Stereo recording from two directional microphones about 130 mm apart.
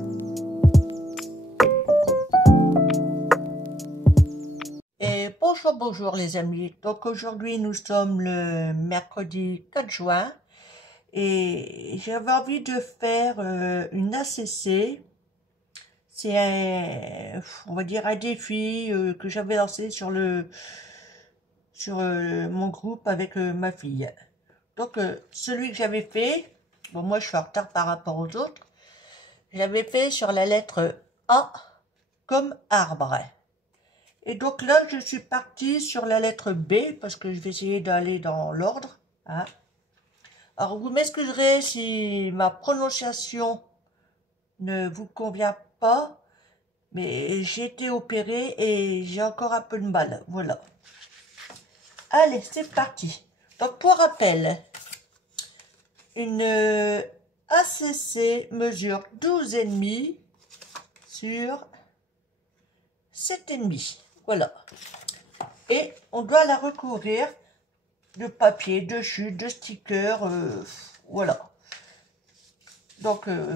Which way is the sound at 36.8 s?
40° left (ahead or behind).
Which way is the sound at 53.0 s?
25° left (ahead or behind).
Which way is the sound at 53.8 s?
40° left (ahead or behind).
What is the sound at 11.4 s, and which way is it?
Speech, 30° left (ahead or behind).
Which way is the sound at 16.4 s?
30° left (ahead or behind).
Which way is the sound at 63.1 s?
40° left (ahead or behind).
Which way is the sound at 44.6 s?
30° left (ahead or behind).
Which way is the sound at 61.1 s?
35° left (ahead or behind).